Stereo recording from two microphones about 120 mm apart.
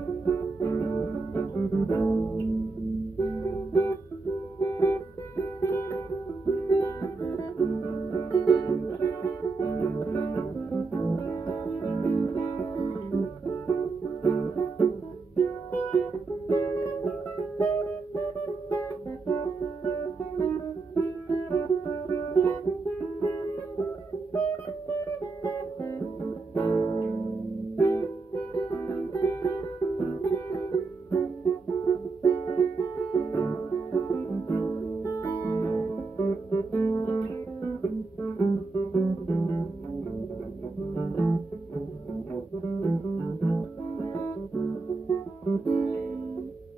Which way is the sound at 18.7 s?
20° left (ahead or behind).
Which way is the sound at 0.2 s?
20° left (ahead or behind).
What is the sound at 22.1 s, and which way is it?
Music, 20° left (ahead or behind).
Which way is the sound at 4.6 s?
20° left (ahead or behind).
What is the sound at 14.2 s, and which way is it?
Music, 20° left (ahead or behind).